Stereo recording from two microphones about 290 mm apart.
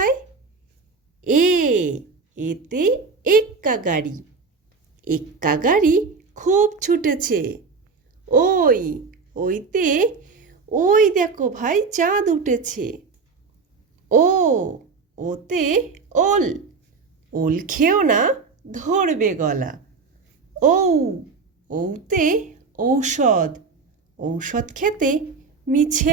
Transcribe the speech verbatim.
এ, এতে এক্কা গাড়ি। এক্কা গাড়ি খুব ছুটেছে। ওই, ওইতে ওই দেখো ভাই চাঁদ উঠেছে। ও, ওতে ওল, ওল খেও না ধরবে গলা। ঔ, ওতে ঔষধ, ঔষধ খেতে মিছে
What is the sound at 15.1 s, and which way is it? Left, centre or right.
Speech, right.